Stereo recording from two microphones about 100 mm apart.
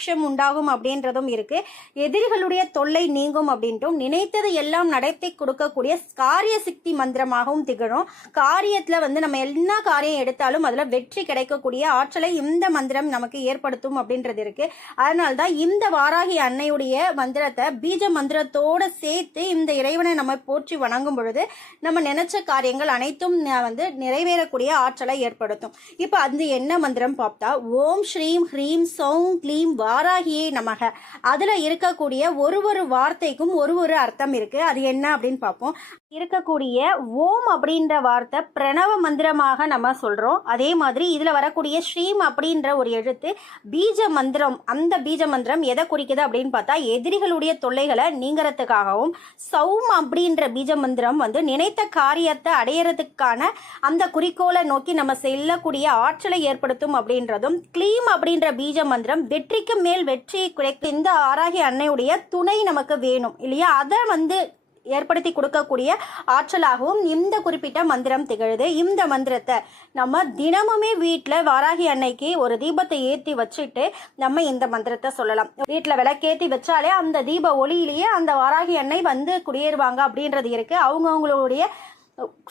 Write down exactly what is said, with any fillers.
உண்டாகும் அப்படின்றதும் இருக்கு. எதிரிகளுடைய தொல்லை நீங்கும் அப்படின்ட்டும் நினைத்தது எல்லாம் நடத்தி கொடுக்கக்கூடிய காரிய சக்தி மந்திரமாகவும் திகழும். காரியத்துல வந்து நம்ம என்ன காரியம் எடுத்தாலும் அதுல வெற்றி கிடைக்கக்கூடிய ஆற்றலை இந்த மந்திரம் நமக்கு ஏற்படுத்தும் அப்படின்றது இருக்கு. அதனால்தான் இந்த வாராகி அன்னையுடைய மந்திரத்தை பீஜ மந்திரத்தோட சேர்த்து இந்த இறைவனை நம்ம போற்றி வணங்கும் பொழுது நம்ம நினைச்ச காரியங்கள் அனைத்தும் வந்து நிறைவேறக்கூடிய ஆற்றலை ஏற்படுத்தும். இப்ப அது என்ன மந்திரம் பார்த்தா, ஓம் ஸ்ரீம் ஹ்ரீம் சௌம் க்ளீம் வாராகியே நமக. அதுல இருக்கக்கூடிய ஒரு ஒரு வார்த்தைக்கும் ஒரு ஒரு அர்த்தம் இருக்கு. அது என்ன அப்படின்னு பார்ப்போம். இருக்கக்கூடிய ஓம் அப்படின்ற வார்த்தை பிரணவ மந்திரமாக நம்ம சொல்றோம். அதே மாதிரி இதுல வரக்கூடிய ஸ்ரீம் அப்படின்ற ஒரு எழுத்து பீஜ மந்திரம். அந்த பீஜ மந்திரம் எதை குறிக்குது அப்படின்னு பார்த்தா எதிரிகளுடைய தொல்லைகளை நீங்கிறதுக்காகவும், சௌம் அப்படின்ற பீஜ மந்திரம் வந்து நினைத்த காரியத்தை அடையறதுக்கான அந்த குறிக்கோளை நோக்கி நம்ம செல்லக்கூடிய ஆற்றலை ஏற்படுத்தும் அப்படின்றதும், க்ளீம் அப்படின்ற பீஜ மந்திரம் வெற்றிக்கு மேல் வெற்றி கிடைக்கும். இந்த வாராகி அன்னையுடைய துணை நமக்கு வேணும் இல்லையா, அதை வந்து ஏற்படுத்தி கொடுக்கக்கூடிய ஆற்றலாகவும் இந்த குறிப்பிட்ட மந்திரம் திகழுது. இந்த மந்திரத்தை நம்ம தினமுமே வீட்டில் வாராகி அன்னைக்கு ஒரு தீபத்தை ஏற்றி வச்சுட்டு நம்ம இந்த மந்திரத்தை சொல்லலாம். வீட்டில் விளக்கேற்றி வச்சாலே அந்த தீப ஒளியிலேயே அந்த வாராகி அன்னை வந்து குடியேறுவாங்க அப்படின்றது இருக்கு. அவங்கவுங்களுடைய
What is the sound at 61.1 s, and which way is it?
A woman's voice, 10° right (ahead or behind).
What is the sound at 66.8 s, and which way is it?
A woman's voice, 40° left (ahead or behind).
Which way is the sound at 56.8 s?
Centre (ahead or behind).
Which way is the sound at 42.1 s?
5° right (ahead or behind).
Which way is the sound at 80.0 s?
10° right (ahead or behind).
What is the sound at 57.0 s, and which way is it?
A woman's voice, 10° right (ahead or behind).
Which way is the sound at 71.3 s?
10° right (ahead or behind).